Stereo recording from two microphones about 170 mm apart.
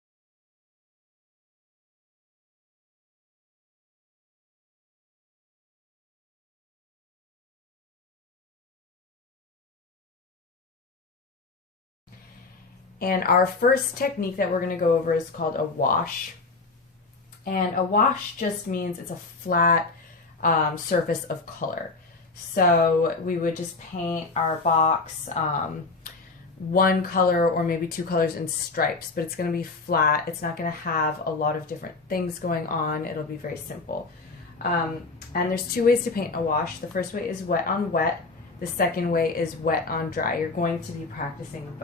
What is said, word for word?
And our first technique that we're going to go over is called a wash. And a wash just means it's a flat um, surface of color. So we would just paint our box um, one color or maybe two colors in stripes, but it's going to be flat. It's not going to have a lot of different things going on. It'll be very simple. Um, and there's two ways to paint a wash. The first way is wet on wet. The second way is wet on dry. You're going to be practicing both.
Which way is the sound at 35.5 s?
60° left (ahead or behind).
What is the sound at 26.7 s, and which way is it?
Speech, 60° left (ahead or behind).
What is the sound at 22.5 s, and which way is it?
Speech, 55° left (ahead or behind).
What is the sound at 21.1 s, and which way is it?
Speech, 60° left (ahead or behind).